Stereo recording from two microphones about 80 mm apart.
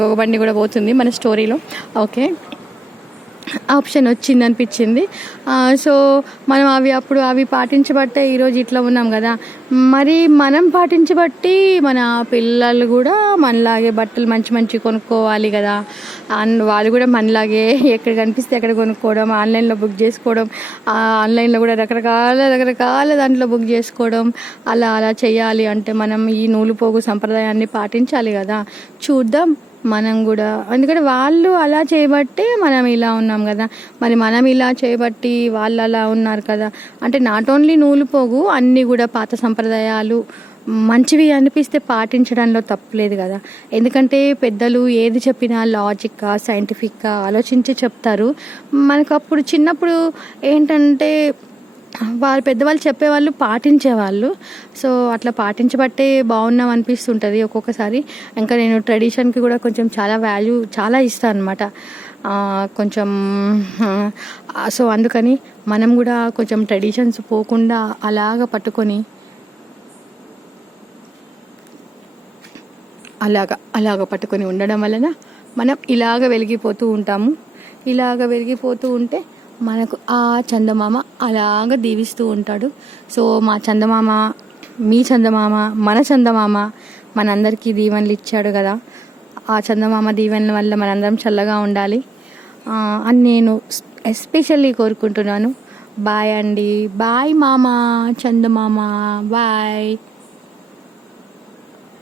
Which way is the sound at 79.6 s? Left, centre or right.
Right.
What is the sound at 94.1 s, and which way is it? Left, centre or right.
A woman's voice, right.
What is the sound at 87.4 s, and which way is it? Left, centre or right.
Speech, right.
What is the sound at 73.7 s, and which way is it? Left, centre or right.
A woman's voice, centre.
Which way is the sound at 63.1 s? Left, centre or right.
Centre.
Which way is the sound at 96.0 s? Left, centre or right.
Right.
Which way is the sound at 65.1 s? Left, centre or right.
Centre.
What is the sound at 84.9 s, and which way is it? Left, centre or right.
Speech, right.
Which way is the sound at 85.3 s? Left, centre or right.
Right.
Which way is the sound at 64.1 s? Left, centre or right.
Centre.